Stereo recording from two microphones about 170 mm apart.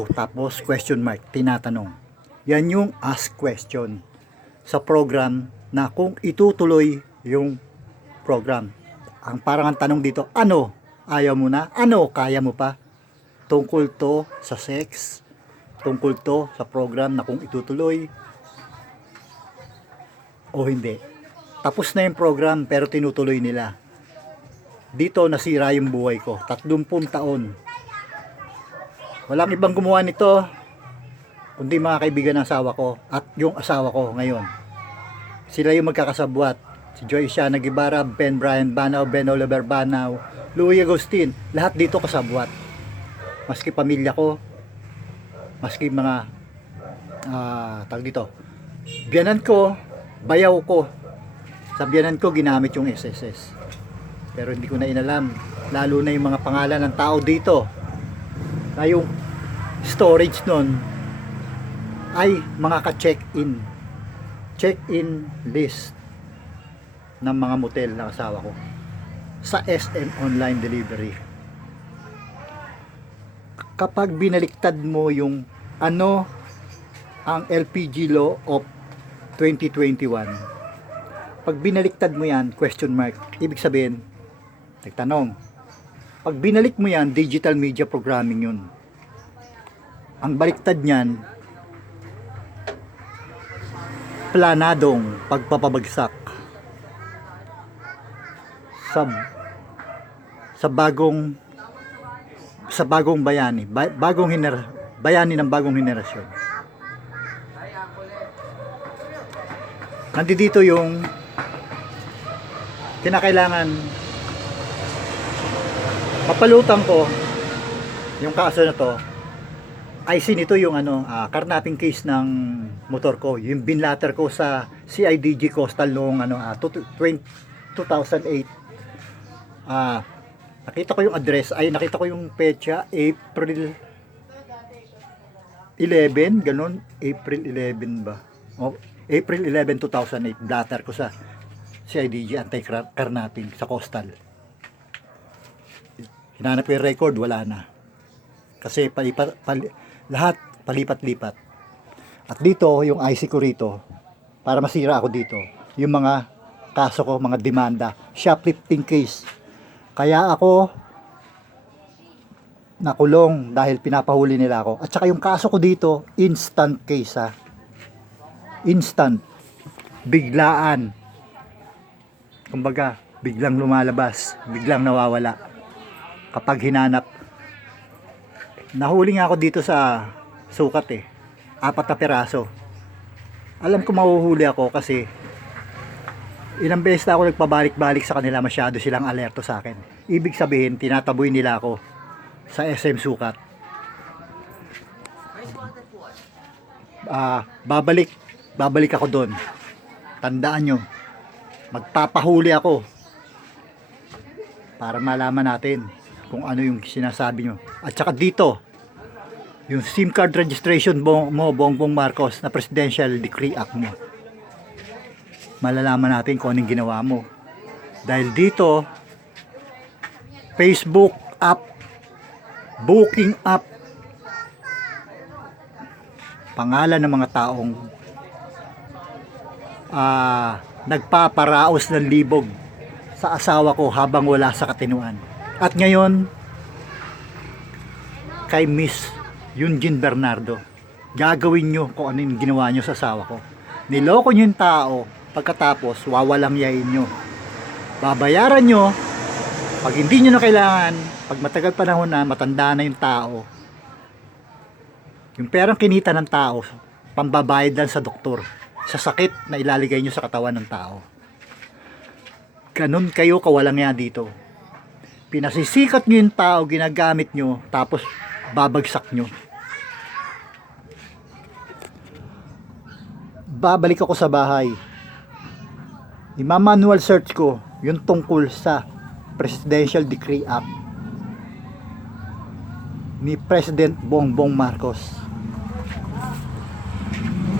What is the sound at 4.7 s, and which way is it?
A man's voice, 5° right (ahead or behind).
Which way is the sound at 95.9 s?
Centre (ahead or behind).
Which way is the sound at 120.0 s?
15° left (ahead or behind).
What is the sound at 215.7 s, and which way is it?
A man's voice, centre (ahead or behind).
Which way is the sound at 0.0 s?
5° right (ahead or behind).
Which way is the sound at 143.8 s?
Centre (ahead or behind).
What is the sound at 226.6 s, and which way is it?
A man's voice, 5° right (ahead or behind).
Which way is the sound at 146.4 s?
15° right (ahead or behind).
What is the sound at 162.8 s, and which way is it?
A man's voice, 15° right (ahead or behind).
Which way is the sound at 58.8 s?
Centre (ahead or behind).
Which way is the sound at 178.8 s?
10° right (ahead or behind).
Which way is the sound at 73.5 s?
5° right (ahead or behind).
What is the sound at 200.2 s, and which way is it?
Speech, centre (ahead or behind).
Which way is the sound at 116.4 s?
15° left (ahead or behind).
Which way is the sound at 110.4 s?
5° left (ahead or behind).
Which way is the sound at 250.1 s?
Centre (ahead or behind).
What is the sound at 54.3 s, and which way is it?
Speech, 10° right (ahead or behind).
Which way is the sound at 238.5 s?
Centre (ahead or behind).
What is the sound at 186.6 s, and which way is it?
A man's voice, centre (ahead or behind).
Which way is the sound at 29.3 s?
5° right (ahead or behind).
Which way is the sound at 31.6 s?
Centre (ahead or behind).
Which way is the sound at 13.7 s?
5° right (ahead or behind).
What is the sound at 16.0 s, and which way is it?
A man's voice, centre (ahead or behind).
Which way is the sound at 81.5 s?
5° right (ahead or behind).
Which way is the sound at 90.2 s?
5° right (ahead or behind).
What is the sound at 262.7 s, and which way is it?
Speech, centre (ahead or behind).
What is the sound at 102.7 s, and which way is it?
A man's voice, 5° left (ahead or behind).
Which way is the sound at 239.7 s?
Centre (ahead or behind).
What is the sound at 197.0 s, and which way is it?
Speech, 5° right (ahead or behind).